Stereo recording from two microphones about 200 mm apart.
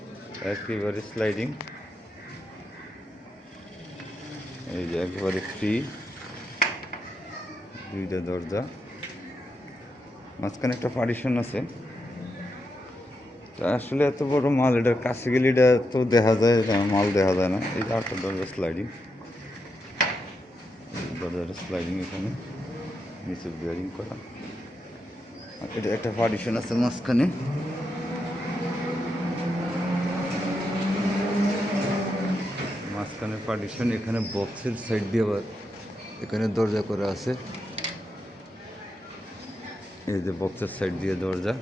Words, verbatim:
একেবারে স্লাইডিং, এই যে একেবারে ফ্রি, দুইটা দরজা, মাঝখানে একটা পার্টিশন আছে। আসলে এত বড় মাল, এটার কাছে গেলে এটা তো দেখা যায়, মাল দেখা যায় না। এই যে আটটা দরজা স্লাইডিং, দরজাটা স্লাইডিং, এখানে নিচে বিয়ারিং করা। এটা একটা পার্টিশন আছে মাঝখানে, মাঝখানে পার্টিশন, এখানে বক্সের সাইড দিয়ে আবার এখানে দরজা করা আছে। এই যে বক্সের সাইড দিয়ে দরজা।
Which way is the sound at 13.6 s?
10° left (ahead or behind).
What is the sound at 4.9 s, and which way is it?
Speech, 5° left (ahead or behind).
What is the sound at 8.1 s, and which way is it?
Speech, 15° left (ahead or behind).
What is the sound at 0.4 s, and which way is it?
Speech, 5° left (ahead or behind).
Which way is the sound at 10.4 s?
15° left (ahead or behind).